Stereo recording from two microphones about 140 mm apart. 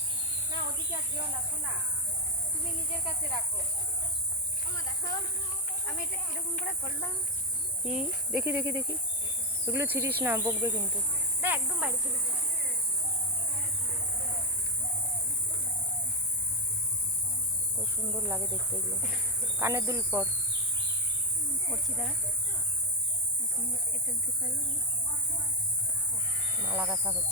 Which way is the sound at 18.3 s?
15° right (ahead or behind).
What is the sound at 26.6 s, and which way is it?
Speech, 15° right (ahead or behind).